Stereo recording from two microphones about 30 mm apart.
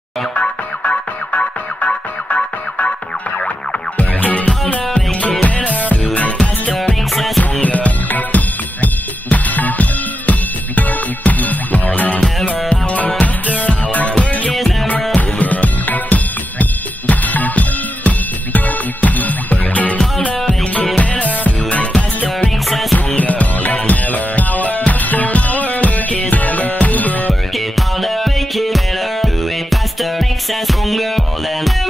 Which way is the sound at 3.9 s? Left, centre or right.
Left.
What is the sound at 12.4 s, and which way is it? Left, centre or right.
Music, left.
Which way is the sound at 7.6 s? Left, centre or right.
Left.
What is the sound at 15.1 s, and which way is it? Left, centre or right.
Music, left.